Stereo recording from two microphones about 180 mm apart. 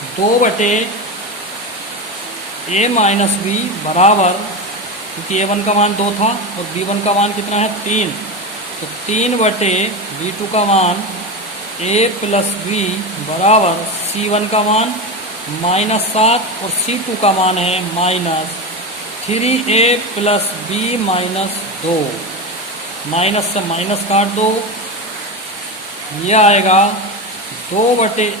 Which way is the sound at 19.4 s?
35° left (ahead or behind).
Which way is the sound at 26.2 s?
40° left (ahead or behind).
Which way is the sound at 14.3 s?
35° left (ahead or behind).